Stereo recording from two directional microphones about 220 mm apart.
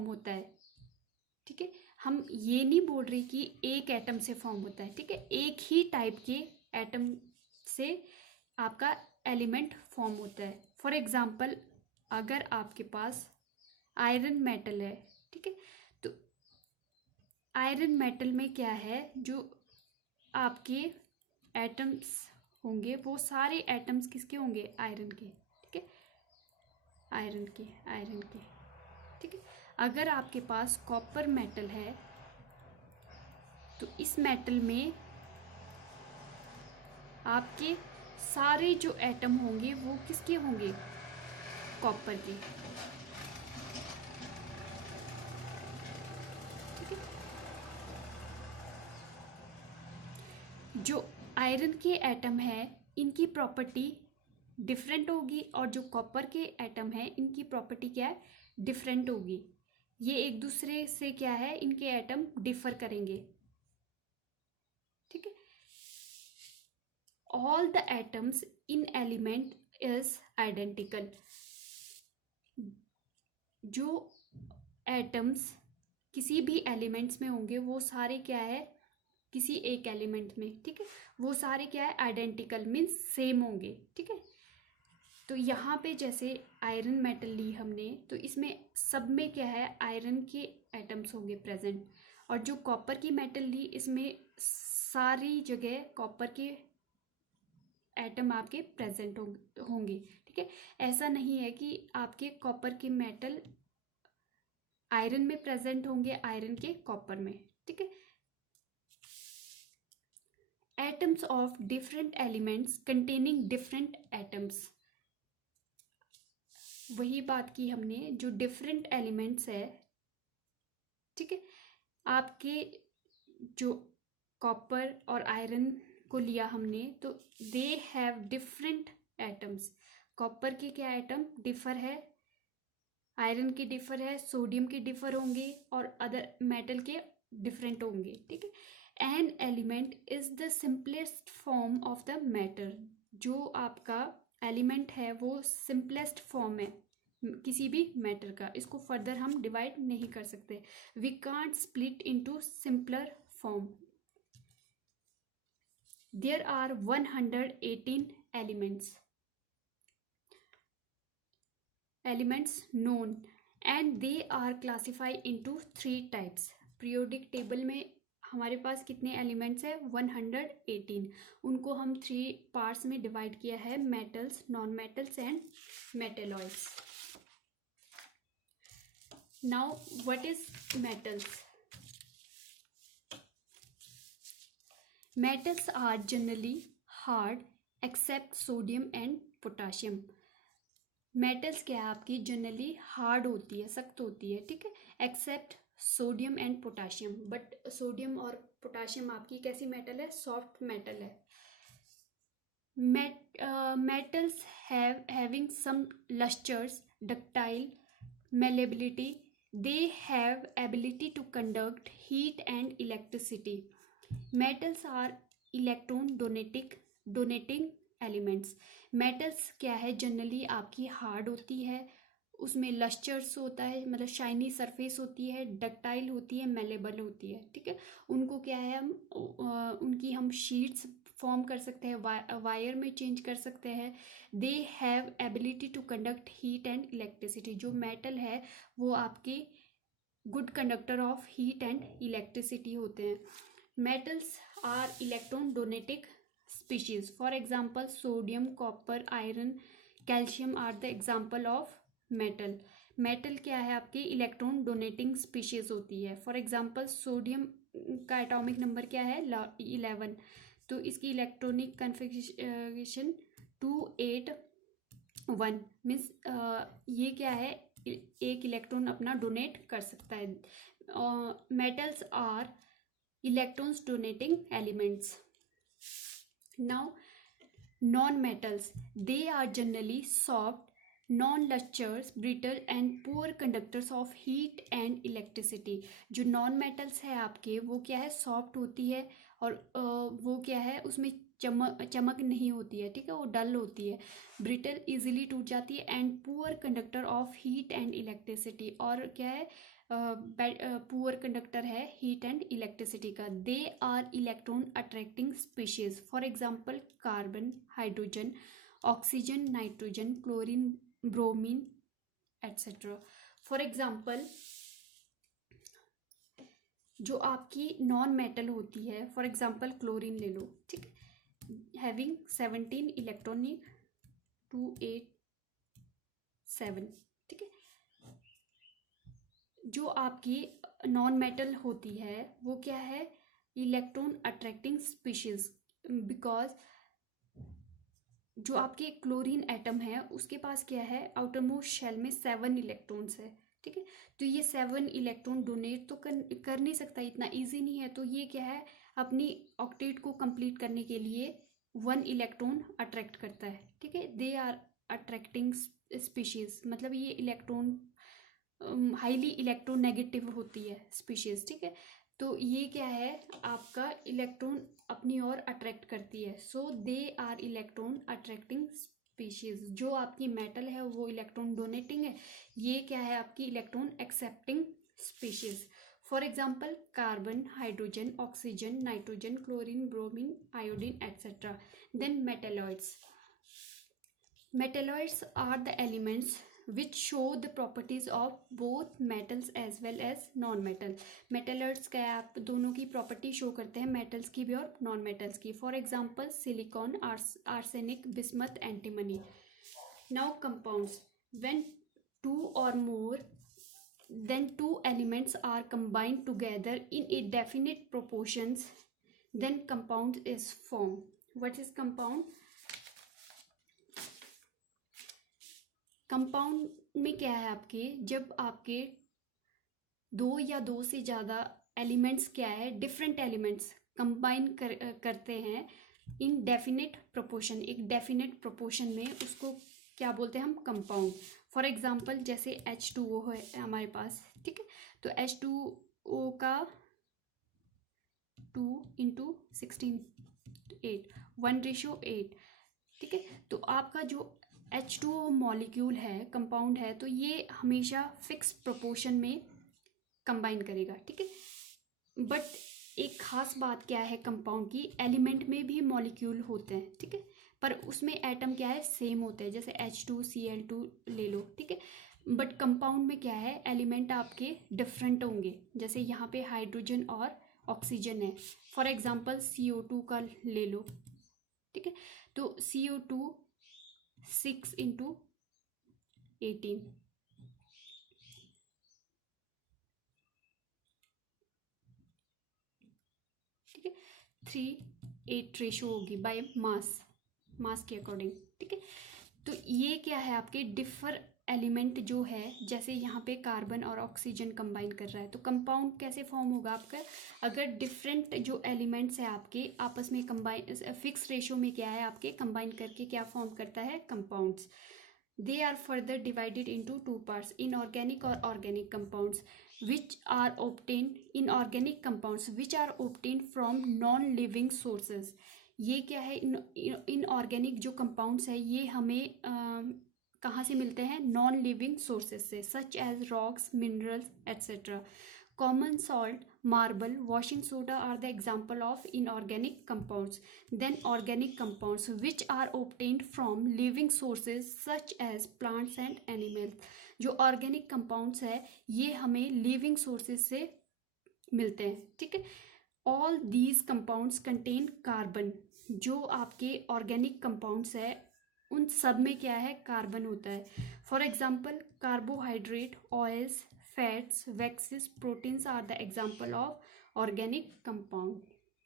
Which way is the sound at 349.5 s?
40° right (ahead or behind).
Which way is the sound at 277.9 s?
35° right (ahead or behind).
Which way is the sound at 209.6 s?
35° right (ahead or behind).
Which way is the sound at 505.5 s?
35° right (ahead or behind).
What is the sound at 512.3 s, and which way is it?
Speech, 40° right (ahead or behind).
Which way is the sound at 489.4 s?
35° right (ahead or behind).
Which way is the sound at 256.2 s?
35° right (ahead or behind).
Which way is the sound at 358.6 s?
40° right (ahead or behind).